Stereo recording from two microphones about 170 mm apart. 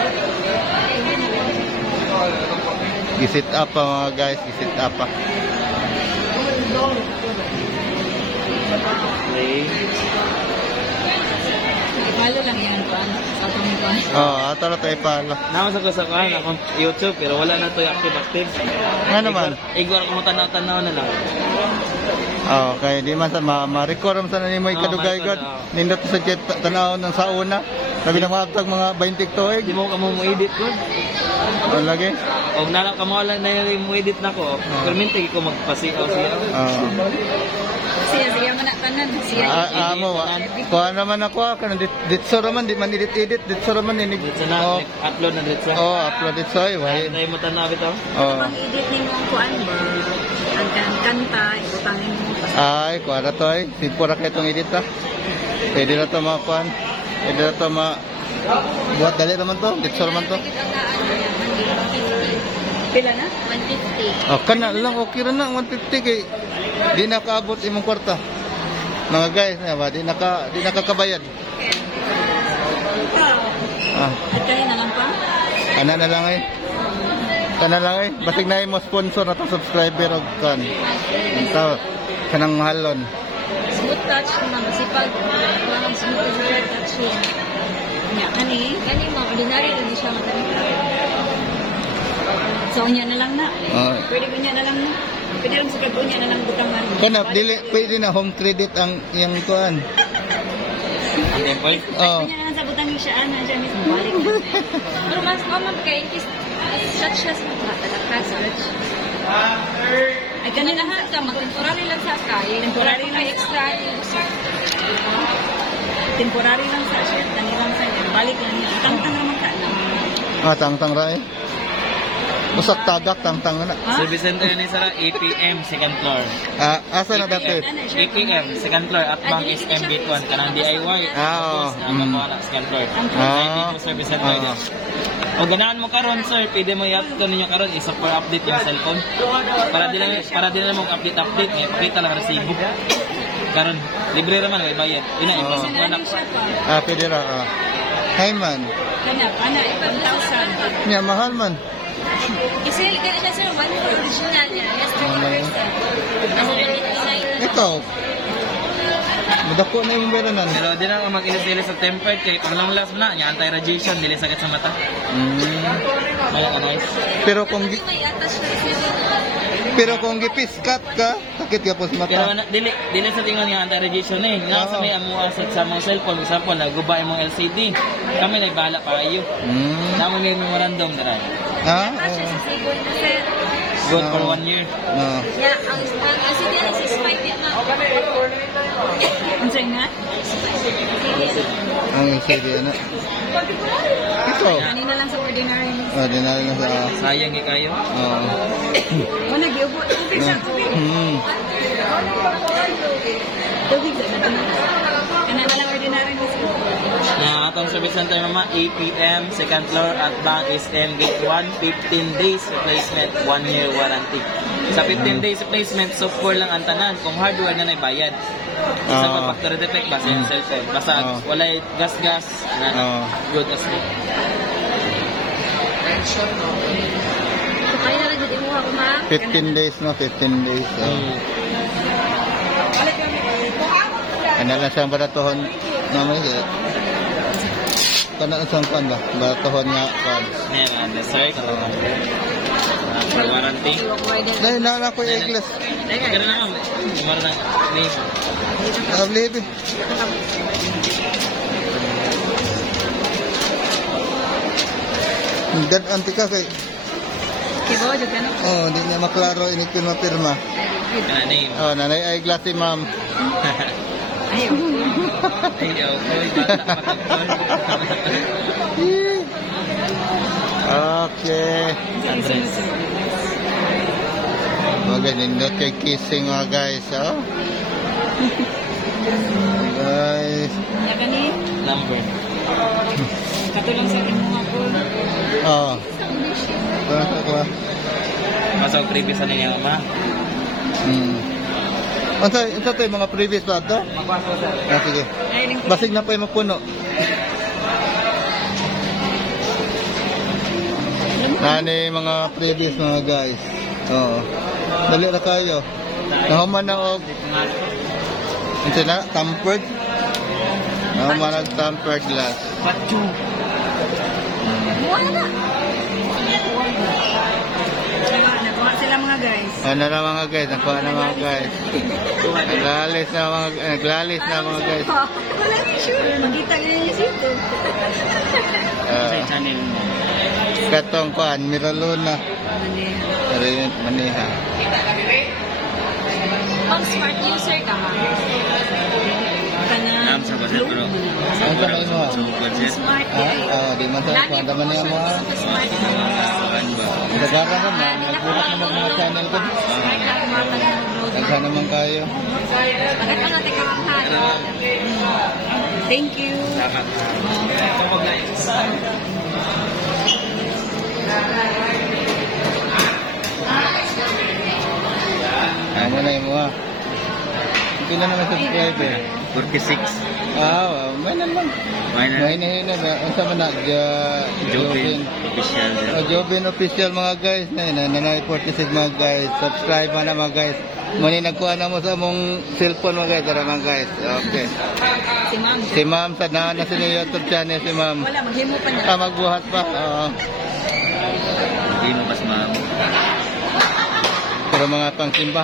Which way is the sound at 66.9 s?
Centre (ahead or behind).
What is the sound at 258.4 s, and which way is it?
Speech, 35° left (ahead or behind).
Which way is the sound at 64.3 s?
5° left (ahead or behind).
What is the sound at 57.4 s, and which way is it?
A man's voice, 10° right (ahead or behind).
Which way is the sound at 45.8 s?
Centre (ahead or behind).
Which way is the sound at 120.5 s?
20° left (ahead or behind).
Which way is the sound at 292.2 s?
Centre (ahead or behind).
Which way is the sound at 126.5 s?
Centre (ahead or behind).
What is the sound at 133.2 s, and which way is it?
Speech, 5° left (ahead or behind).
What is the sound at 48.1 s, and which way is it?
Speech, 10° left (ahead or behind).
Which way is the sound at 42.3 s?
Centre (ahead or behind).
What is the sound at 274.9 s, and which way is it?
Speech, centre (ahead or behind).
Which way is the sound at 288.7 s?
60° right (ahead or behind).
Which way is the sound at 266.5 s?
10° left (ahead or behind).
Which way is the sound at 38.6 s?
60° left (ahead or behind).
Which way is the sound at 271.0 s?
15° left (ahead or behind).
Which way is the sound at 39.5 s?
10° right (ahead or behind).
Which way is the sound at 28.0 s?
15° right (ahead or behind).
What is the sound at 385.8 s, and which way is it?
A man's voice, 5° right (ahead or behind).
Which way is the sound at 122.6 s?
25° left (ahead or behind).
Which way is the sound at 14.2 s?
Centre (ahead or behind).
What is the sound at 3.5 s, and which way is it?
Music, centre (ahead or behind).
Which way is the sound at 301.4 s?
Centre (ahead or behind).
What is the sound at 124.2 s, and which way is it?
Speech, 65° right (ahead or behind).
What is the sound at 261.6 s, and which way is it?
Speech, 10° left (ahead or behind).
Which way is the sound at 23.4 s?
10° right (ahead or behind).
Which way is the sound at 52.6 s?
5° left (ahead or behind).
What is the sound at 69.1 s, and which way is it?
Speech, 5° left (ahead or behind).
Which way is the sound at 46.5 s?
Centre (ahead or behind).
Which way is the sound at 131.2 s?
5° right (ahead or behind).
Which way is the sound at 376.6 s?
Centre (ahead or behind).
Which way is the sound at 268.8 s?
10° left (ahead or behind).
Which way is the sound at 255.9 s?
20° left (ahead or behind).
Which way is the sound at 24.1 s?
5° left (ahead or behind).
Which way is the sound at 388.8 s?
5° left (ahead or behind).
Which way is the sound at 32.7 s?
10° right (ahead or behind).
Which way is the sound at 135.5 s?
35° right (ahead or behind).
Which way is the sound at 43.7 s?
10° right (ahead or behind).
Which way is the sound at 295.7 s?
10° left (ahead or behind).